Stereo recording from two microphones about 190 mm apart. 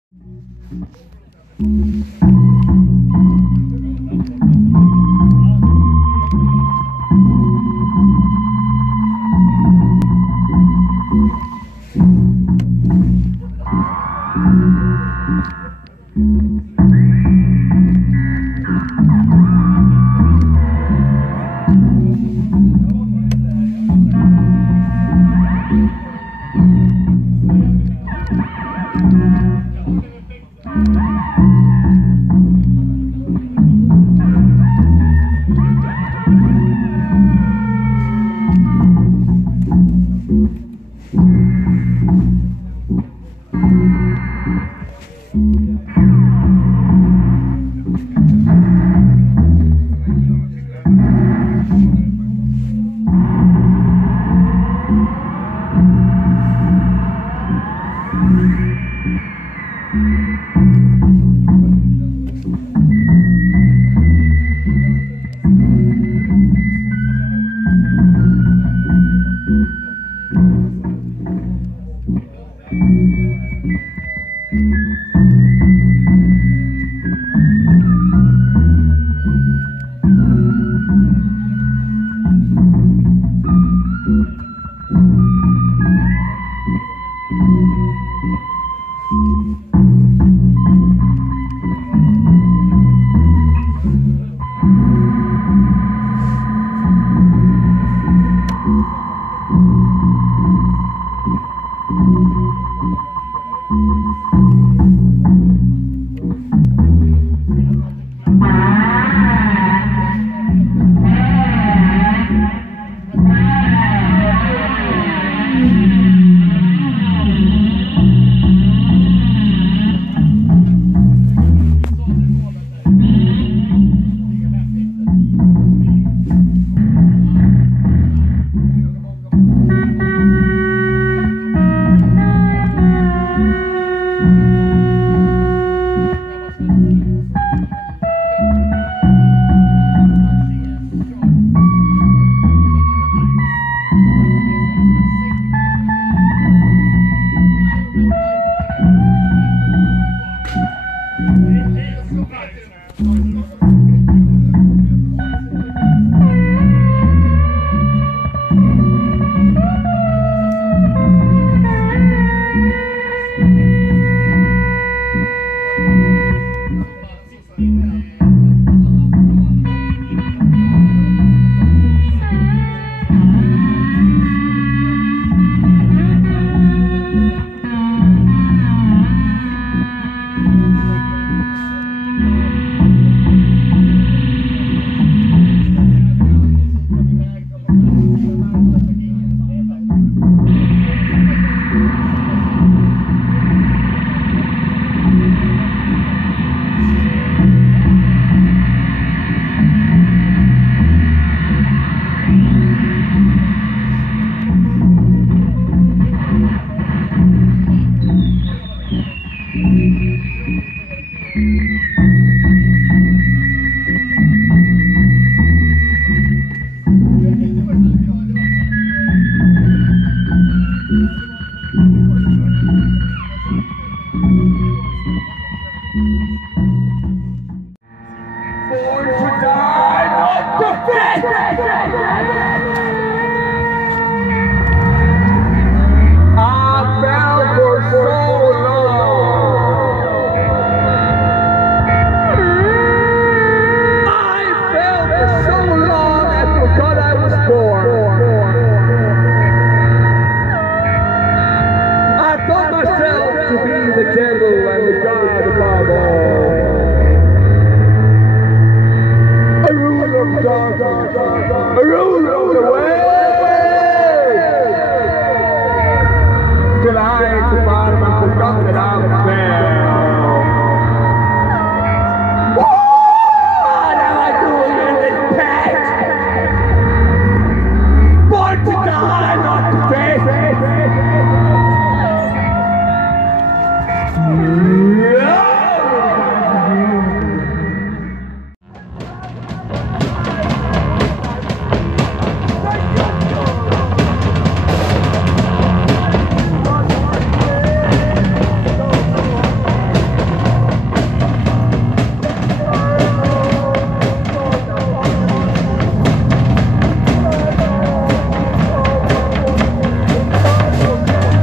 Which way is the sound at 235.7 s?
45° left (ahead or behind).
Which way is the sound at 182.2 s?
40° left (ahead or behind).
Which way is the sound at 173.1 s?
45° left (ahead or behind).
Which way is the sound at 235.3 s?
40° left (ahead or behind).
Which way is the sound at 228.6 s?
55° left (ahead or behind).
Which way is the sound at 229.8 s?
15° left (ahead or behind).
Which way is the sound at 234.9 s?
45° left (ahead or behind).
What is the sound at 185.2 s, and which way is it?
Music, 40° left (ahead or behind).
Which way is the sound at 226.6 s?
35° left (ahead or behind).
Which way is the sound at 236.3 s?
15° left (ahead or behind).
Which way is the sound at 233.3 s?
20° left (ahead or behind).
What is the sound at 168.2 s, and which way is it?
Music, 45° left (ahead or behind).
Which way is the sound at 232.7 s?
30° left (ahead or behind).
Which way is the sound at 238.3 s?
35° left (ahead or behind).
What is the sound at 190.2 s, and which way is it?
Music, 30° left (ahead or behind).